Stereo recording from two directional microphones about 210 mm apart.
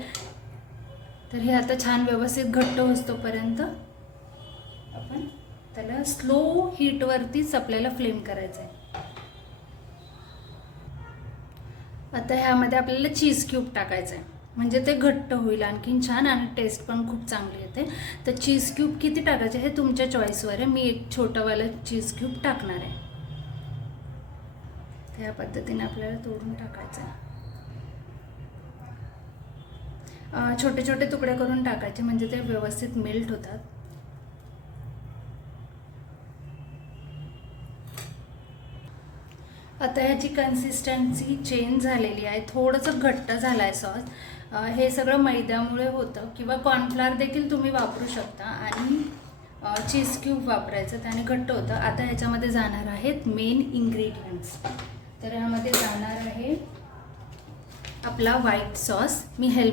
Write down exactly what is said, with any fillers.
तर हे आता छान व्यवस्थित घट्ट होतोपर्यंत आपण त्याला स्लो हीटवरतीच आपल्याला फ्लेम करायचं आहे. आता ह्यामध्ये आपल्याला चीज क्यूब टाकायचं आहे, म्हणजे ते घट्ट होईल आणखीन छान आणि टेस्ट पण खूप चांगली येते. तर चीज क्यूब किती टाकायचे हे तुमच्या चॉईसवर आहे. मी एक छोटावाला चीज क्यूब टाकणार आहे. त्या पद्धतीने आपल्याला तोडून टाकायचं आहे. छोटे छोटे तुकडे करून टाकायचे म्हणजे ते व्यवस्थित मेल्ट होतात. आता ह्याची कन्सिस्टन्सी चेंज झालेली आहे, थोडंसं घट्ट झालं आहे सॉस. हे सगळं मैद्यामुळे होतं किंवा कॉर्नफ्लॉवर देखील तुम्ही वापरू शकता आणि चीज क्यूब वापरायचं, त्याने घट्ट होतं. आता ह्याच्यामध्ये जाणार आहेत मेन इन्ग्रेडियंट्स. तर ह्यामध्ये जाणार आहे आपला व्हाईट सॉस. मी हेल्प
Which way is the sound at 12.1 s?
55° left (ahead or behind).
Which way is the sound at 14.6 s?
55° left (ahead or behind).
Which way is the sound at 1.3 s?
55° left (ahead or behind).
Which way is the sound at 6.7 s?
50° left (ahead or behind).